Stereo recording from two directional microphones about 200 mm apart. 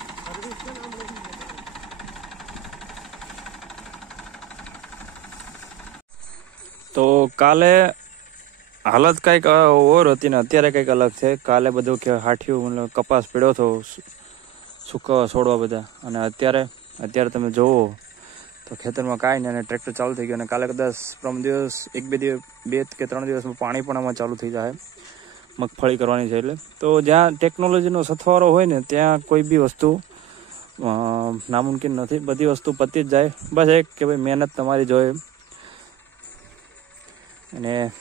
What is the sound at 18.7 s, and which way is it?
Speech, 20° right (ahead or behind).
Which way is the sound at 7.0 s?
40° right (ahead or behind).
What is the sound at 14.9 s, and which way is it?
Speech, 30° right (ahead or behind).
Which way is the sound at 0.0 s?
Centre (ahead or behind).